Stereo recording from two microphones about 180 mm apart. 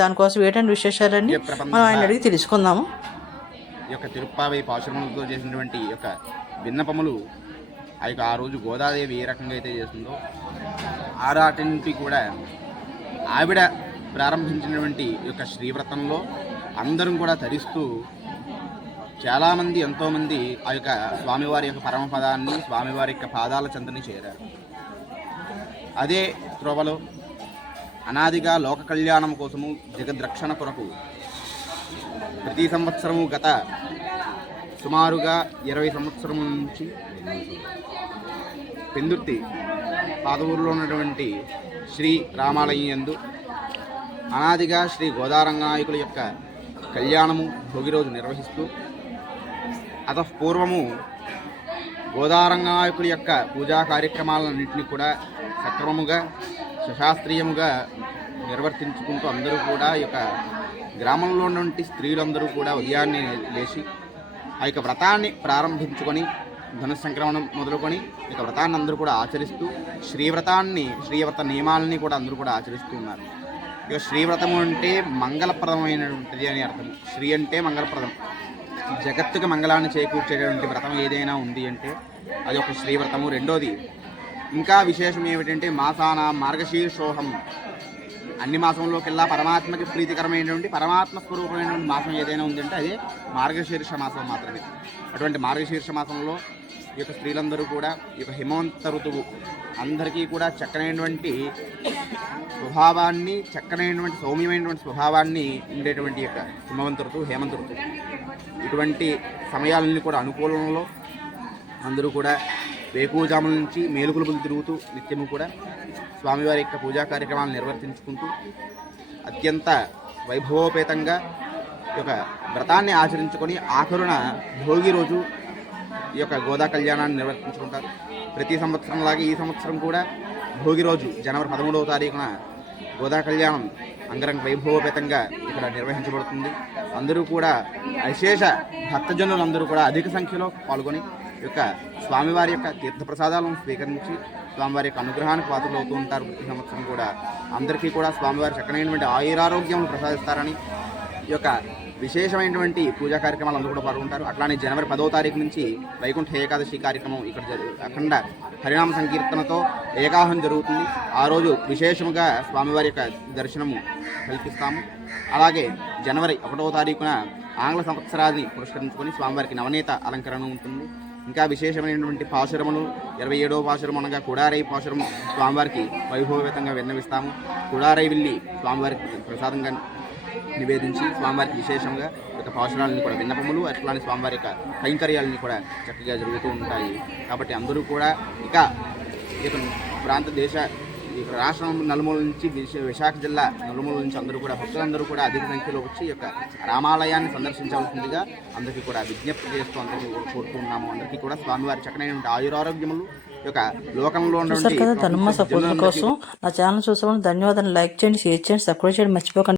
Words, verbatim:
దానికోసం ఏంటంటే విశేషాలన్నీ మనం ఆయన అడిగి తెలుసుకుందాము. ఈ యొక్క తిరుప్పావై పాశురములతో చేసినటువంటి ఈ యొక్క విన్నపములు ఆ యొక్క ఆ రోజు గోదాదేవి ఏ రకంగా అయితే చేస్తుందో ఆరాటింటి కూడా ఆవిడ ప్రారంభించినటువంటి ఈ యొక్క శ్రీవ్రతంలో అందరం కూడా తరిస్తూ చాలామంది ఎంతోమంది ఆ యొక్క స్వామివారి యొక్క పరమపదాన్ని స్వామివారి యొక్క పాదాల చెంతని చేరారు. అదే త్రోవలో అనాదిగా లోక కళ్యాణం కోసము జగద్రక్షణ కొరకు ప్రతి సంవత్సరము గత సుమారుగా ఇరవై సంవత్సరం నుంచి పెందుర్తి పాదవూరులో ఉన్నటువంటి శ్రీ రామాలయం యందు అనాదిగా శ్రీ గోదారంగనాయకుల యొక్క కళ్యాణము భోగి రోజు నిర్వహిస్తూ అతఃపూర్వము గోదారంగనాయకుల యొక్క పూజా కార్యక్రమాలన్నింటినీ కూడా సక్రమముగా సశాస్త్రీయముగా నిర్వర్తించుకుంటూ అందరూ కూడా ఈ యొక్క గ్రామంలో ఉన్నటువంటి స్త్రీలందరూ కూడా ఉదయాన్నే లేచి ఆ యొక్క వ్రతాన్ని ప్రారంభించుకొని ధను సంక్రమణం మొదలుకొని ఇక వ్రతాన్ని అందరూ కూడా ఆచరిస్తూ శ్రీవ్రతాన్ని శ్రీవ్రత నియమాలని కూడా అందరూ కూడా ఆచరిస్తూ ఉన్నారు. ఇక శ్రీవ్రతము అంటే మంగళప్రదమైనటువంటిది అని అర్థం. శ్రీ అంటే మంగళప్రదం. జగత్తుకి మంగళాన్ని చేకూర్చేటువంటి వ్రతం ఏదైనా ఉంది అంటే అది ఒక శ్రీవ్రతము. రెండోది ఇంకా విశేషం ఏమిటంటే మాసాన మార్గశీర్షోహం, అన్ని మాసంలోకెల్లా పరమాత్మకి ప్రీతికరమైనటువంటి పరమాత్మ స్వరూపమైనటువంటి మాసం ఏదైనా ఉందంటే అదే మార్గశీర్ష మాసం మాత్రమే. అటువంటి మార్గశీర్ష మాసంలో ఈ యొక్క స్త్రీలందరూ కూడా ఈ యొక్క హిమవంత ఋతువు అందరికీ కూడా చక్కనైనటువంటి స్వభావాన్ని చక్కనైనటువంటి సౌమ్యమైనటువంటి స్వభావాన్ని ఉండేటువంటి యొక్క హిమవంత ఋతువు హేమంత ఋతువు ఇటువంటి సమయాలన్నీ కూడా అనుకూలంలో అందరూ కూడా వేకువజాముల నుంచి మేలుకులుపులు తిరుగుతూ నిత్యము కూడా స్వామివారి యొక్క పూజా కార్యక్రమాలను నిర్వర్తించుకుంటూ అత్యంత వైభవోపేతంగా ఈ యొక్క వ్రతాన్ని ఆచరించుకొని ఆఖరున భోగి రోజు ఈ యొక్క గోదా కళ్యాణాన్ని నిర్వర్తించుకుంటారు. ప్రతి సంవత్సరంలాగే ఈ సంవత్సరం కూడా భోగి రోజు జనవరి పదమూడవ తారీఖున గోదా కళ్యాణం అంగరంగ వైభవోపేతంగా ఇక్కడ నిర్వహించబడుతుంది. అందరూ కూడా విశేష భక్తజనులందరూ కూడా అధిక సంఖ్యలో పాల్గొని ఈ యొక్క స్వామివారి యొక్క తీర్థప్రసాదాలను స్వీకరించి స్వామివారి యొక్క అనుగ్రహానికి పాత్రలు అవుతూ ఉంటారు. ప్రతి సంవత్సరం కూడా అందరికీ కూడా స్వామివారి చక్కనైనటువంటి ఆయురారోగ్యం ప్రసాదిస్తారని ఈ యొక్క విశేషమైనటువంటి పూజా కార్యక్రమాలు అందరూ కూడా పాల్గొంటారు. అట్లానే జనవరి పదవ తారీఖు నుంచి వైకుంఠ ఏకాదశి కార్యక్రమం ఇక్కడ జరుగు అఖండ హరినామ సంకీర్తనతో ఏకాహం జరుగుతుంది. ఆ రోజు విశేషముగా స్వామివారి యొక్క దర్శనము కల్పిస్తాము. అలాగే జనవరి ఒకటవ తారీఖున ఆంగ్ల సంవత్సరాన్ని పురస్కరించుకొని స్వామివారికి నవనీత అలంకరణ ఉంటుంది. ఇంకా విశేషమైనటువంటి పాశురములు ఇరవై ఏడవ పాశురం అనగా కుడారై పాశురం స్వామివారికి వైభవవేతంగా విన్నవిస్తాము. కుడారై వెళ్ళి స్వామివారికి ప్రసాదంగా నివేదించి స్వామివారికి విశేషంగా యొక్క పాశురాలని కూడా విన్నపములు అట్లానే స్వామివారి యొక్క కైంకర్యాలని కూడా చక్కగా జరుగుతూ ఉంటాయి. కాబట్టి అందరూ కూడా ఇక ఇక ప్రాంత దేశ ఇక రాష్ట్రం నలుమూల నుంచి విశాఖ జిల్లా నలుమూల నుంచి అందరూ కూడా భక్తులందరూ కూడా అధిక సంఖ్యలో వచ్చి ఈ యొక్క రామాలయాన్ని సందర్శించవలసిందిగా అందరికీ కూడా విజ్ఞప్తి చేస్తూ అందరికీ కోరుతున్నాము. అందరికీ కూడా స్వామివారి చక్కనైనటువంటి ఆయురారోగ్యములు ఈ యొక్క లోకంలో చూసారు కదా. ధనుమ సపోర్ట్ కోసం నా ఛానల్ చూసామని ధన్యవాదాలు. లైక్ చేయండి, షేర్ చేయండి, సబ్స్క్రైబ్ చేయండి మర్చిపోకండి.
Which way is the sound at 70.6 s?
25° left (ahead or behind).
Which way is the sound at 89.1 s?
Centre (ahead or behind).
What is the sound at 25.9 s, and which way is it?
A man's voice, centre (ahead or behind).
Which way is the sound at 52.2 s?
5° left (ahead or behind).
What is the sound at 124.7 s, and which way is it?
A man's voice, 20° left (ahead or behind).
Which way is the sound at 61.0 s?
5° left (ahead or behind).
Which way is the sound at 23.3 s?
5° left (ahead or behind).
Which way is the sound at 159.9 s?
20° left (ahead or behind).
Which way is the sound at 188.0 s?
5° right (ahead or behind).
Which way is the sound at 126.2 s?
Centre (ahead or behind).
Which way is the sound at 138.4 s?
Centre (ahead or behind).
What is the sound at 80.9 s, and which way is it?
A man's voice, 25° left (ahead or behind).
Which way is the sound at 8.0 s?
5° left (ahead or behind).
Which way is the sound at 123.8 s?
Centre (ahead or behind).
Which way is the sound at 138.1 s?
20° left (ahead or behind).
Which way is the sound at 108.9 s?
20° left (ahead or behind).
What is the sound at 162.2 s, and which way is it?
Speech, centre (ahead or behind).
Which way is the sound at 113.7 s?
20° left (ahead or behind).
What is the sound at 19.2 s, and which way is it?
Speech, 5° left (ahead or behind).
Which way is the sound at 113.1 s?
Centre (ahead or behind).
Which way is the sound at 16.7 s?
5° left (ahead or behind).